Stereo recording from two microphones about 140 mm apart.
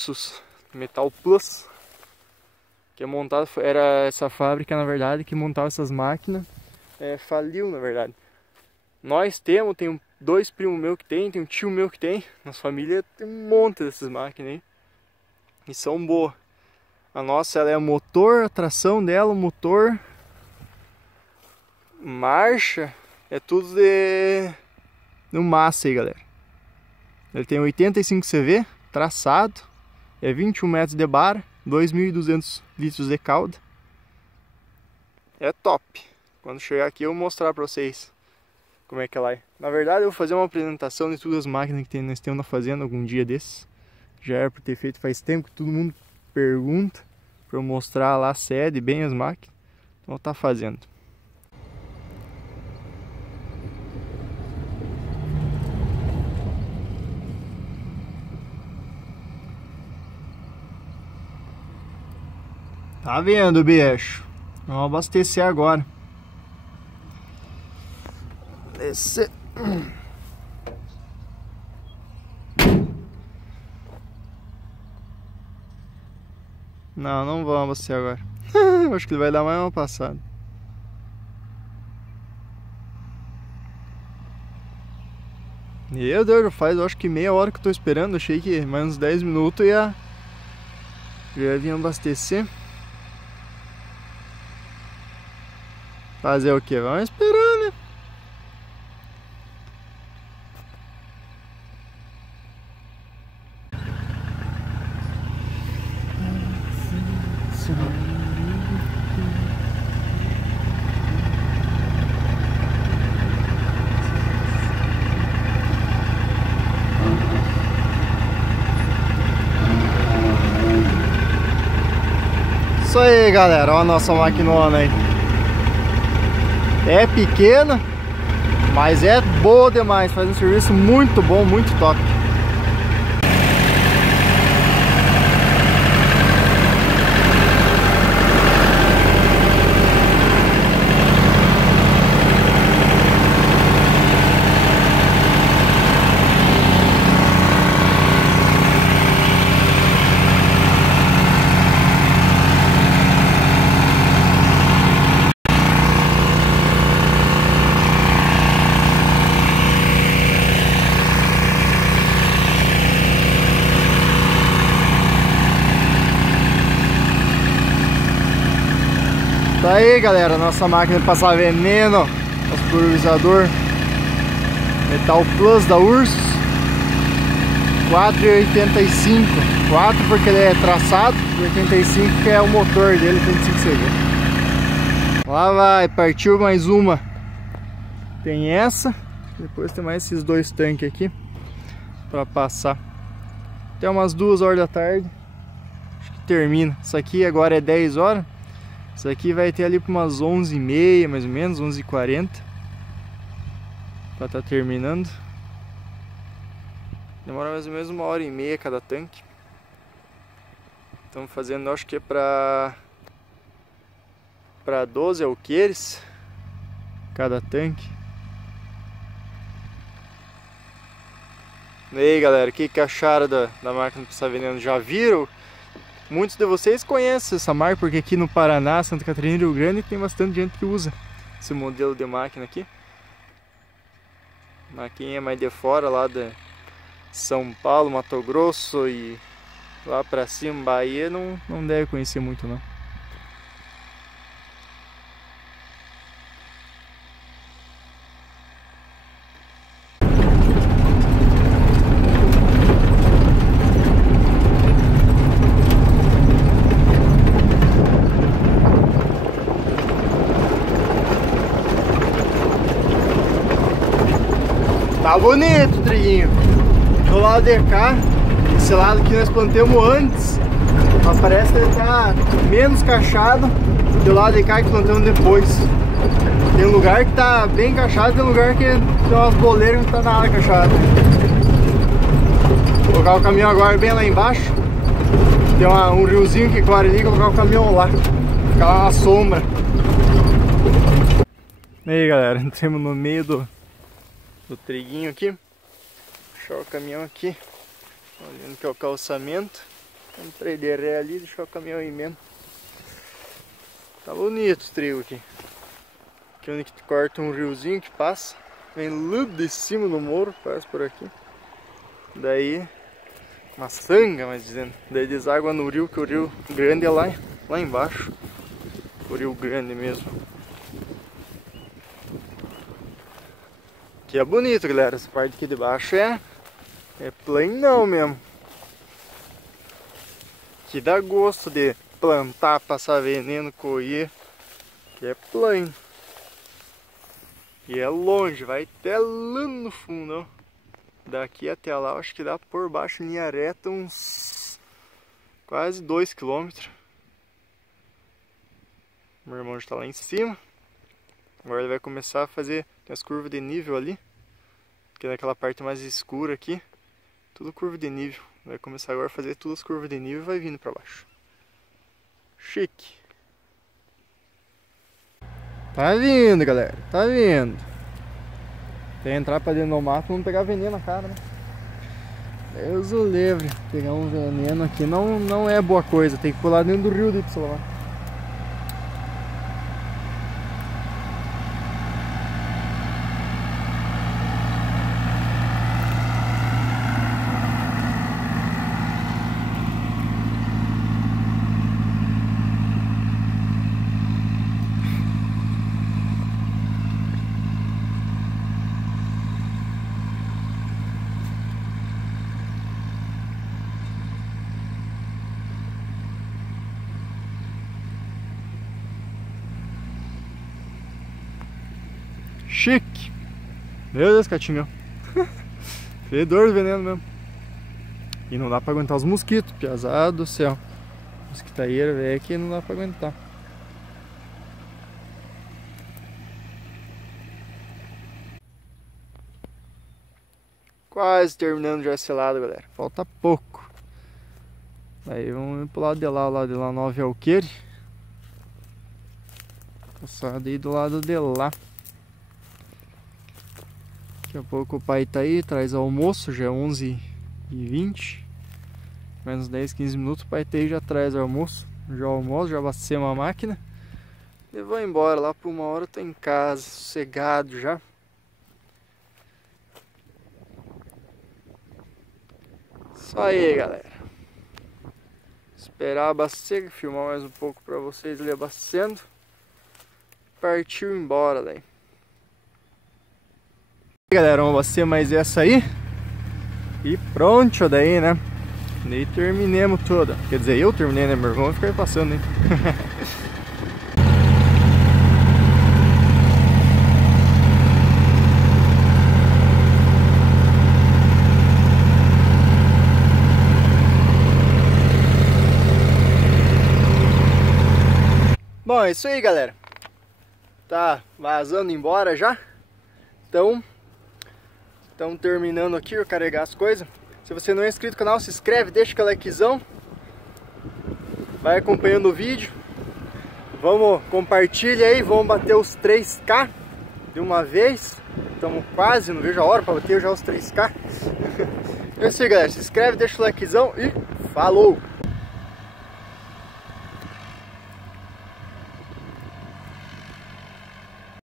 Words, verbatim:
Metal Plus, que é montado, era essa fábrica na verdade que montava essas máquinas, é, faliu na verdade. Nós temos, tem dois primos meus que tem, tem um tio meu que tem, nossa família tem um monte dessas máquinas aí, e são boas. A nossa ela é motor, a tração dela, o motor, marcha, é tudo de no massa aí galera. Ele tem oitenta e cinco C V, traçado. É vinte e um metros de bar, dois mil e duzentos litros de calda. É top. Quando chegar aqui eu vou mostrar pra vocês como é que ela é. Na verdade eu vou fazer uma apresentação de todas as máquinas que tem, nós temos na fazenda algum dia desses. Já era pra ter feito faz tempo que todo mundo pergunta. Pra eu mostrar lá a sede, bem as máquinas. Então eu tá fazendo. Tá vendo, bicho? Vamos abastecer agora. Descer. Não, não vamos abastecer agora. Acho que ele vai dar mais uma passada. Meu Deus, já faz eu acho que meia hora que eu tô esperando. Achei que mais uns dez minutos ia... já ia vir abastecer. Fazer o que? Vamos esperar, né? Isso aí, galera. Olha a nossa maquinona aí. É pequena, mas é boa demais. Faz um serviço muito bom, muito top. Tá aí, galera, nossa máquina de passar veneno, nosso pulverizador Metal Plus da Ursus, quatro e oitenta e cinco, quatro porque ele é traçado, oitenta e cinco que é o motor dele, oitenta e cinco C V. Lá vai, partiu mais uma. Tem essa, depois tem mais esses dois tanques aqui para passar. Até umas duas horas da tarde, acho que termina. Isso aqui agora é dez horas. Isso aqui vai ter ali para umas onze e meia, mais ou menos, onze e quarenta. Pra tá terminando. Demora mais ou menos uma hora e meia cada tanque. Estamos fazendo, acho que é para para doze alqueires cada tanque. E aí, galera, o que, que acharam da, da máquina de passar veneno? Já viram? Muitos de vocês conhecem essa marca, porque aqui no Paraná, Santa Catarina e Rio Grande tem bastante gente que usa esse modelo de máquina aqui. Maquinha mais de fora, lá de São Paulo, Mato Grosso e lá pra cima, Bahia, não, não deve conhecer muito não. Tá bonito o triguinho. Do lado de cá, esse lado que nós plantamos antes, Mas parece que ele tá menos cachado do lado de cá que plantamos depois. Tem lugar que tá bem cachado, tem lugar que tem umas boleiras que não tá nada cachado. Vou colocar o caminhão agora bem lá embaixo. Tem uma, um riozinho que corre ali, colocar o caminhão lá. Ficar lá na sombra. E aí galera, entramos no meio do, do triguinho aqui. Deixar o caminhão aqui. Olhando que é o calçamento. Entrei de ré ali, deixar o caminhão aí mesmo. Tá bonito o trigo aqui. Aqui onde que corta um riozinho que passa. Vem lá de cima do morro, passa por aqui. Daí, uma sanga, mais dizendo. Daí deságua no rio, que o rio grande é lá, lá embaixo. O rio grande mesmo. Aqui é bonito, galera. Essa parte aqui de baixo é, é planão mesmo. Que dá gosto de plantar, passar veneno, colher. Que é plano. E é longe, vai até lá no fundo, ó. Daqui até lá, acho que dá por baixo, linha reta, uns quase dois quilômetros. Meu irmão já tá lá em cima. Agora ele vai começar a fazer as curvas de nível ali. Que é naquela parte mais escura aqui. Tudo curva de nível. Vai começar agora a fazer todas as curvas de nível e vai vindo pra baixo. Chique. Tá vindo, galera. Tá vindo. Tem que entrar pra dentro do mato, não pegar veneno na cara, né? Deus o livre. Pegar um veneno aqui não, não é boa coisa. Tem que pular dentro do rio de Ipsilon. Chique! Meu Deus, catinho. Fedor do veneno mesmo. E não dá pra aguentar os mosquitos, piazado do céu. Mosquitaeira, velho, que não dá pra aguentar. Quase terminando já esse lado, galera. Falta pouco. Aí vamos ir pro lado de lá, o lado de lá, Nova Alqueire. Passado aí do lado de lá. Daqui a pouco o pai tá aí, traz almoço, já é onze e vinte. Menos dez, quinze minutos o pai tá aí, já traz almoço. Já almoço, já abastecemos a máquina. E vou embora, lá por uma hora eu tô em casa, sossegado já. Isso aí, galera. Esperar abastecer, filmar mais um pouco pra vocês ali abastecendo. Partiu embora daí. Galera, vamos abastecer mais essa aí. E pronto daí, né? Daí terminemos toda. Quer dizer, eu terminei, né? Meu irmão vai ficar passando, hein? Bom, é isso aí, galera. Tá vazando embora já. Então... Estamos terminando aqui, eu carregar as coisas. Se você não é inscrito no canal, se inscreve, deixa aquele likezão. Vai acompanhando o vídeo. Vamos, compartilha aí, vamos bater os três K de uma vez. Estamos quase, não vejo a hora para bater já os três K. É isso aí, galera. Se inscreve, deixa o likezão e falou!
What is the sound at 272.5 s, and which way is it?
Speech, 10° left (ahead or behind).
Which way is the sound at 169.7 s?
5° left (ahead or behind).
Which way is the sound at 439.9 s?
10° left (ahead or behind).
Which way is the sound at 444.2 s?
Centre (ahead or behind).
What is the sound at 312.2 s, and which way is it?
Speech, 10° left (ahead or behind).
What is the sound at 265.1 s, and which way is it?
Speech, centre (ahead or behind).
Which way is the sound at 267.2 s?
Centre (ahead or behind).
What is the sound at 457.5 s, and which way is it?
Speech, 15° left (ahead or behind).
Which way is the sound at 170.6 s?
15° left (ahead or behind).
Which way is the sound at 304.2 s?
Centre (ahead or behind).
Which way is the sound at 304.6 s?
10° right (ahead or behind).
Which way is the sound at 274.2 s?
Centre (ahead or behind).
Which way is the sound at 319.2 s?
10° left (ahead or behind).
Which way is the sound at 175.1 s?
Centre (ahead or behind).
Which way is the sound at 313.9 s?
5° left (ahead or behind).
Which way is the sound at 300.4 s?
15° right (ahead or behind).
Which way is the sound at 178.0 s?
Centre (ahead or behind).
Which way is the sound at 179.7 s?
5° left (ahead or behind).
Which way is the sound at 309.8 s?
25° left (ahead or behind).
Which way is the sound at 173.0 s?
Centre (ahead or behind).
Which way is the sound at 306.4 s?
5° left (ahead or behind).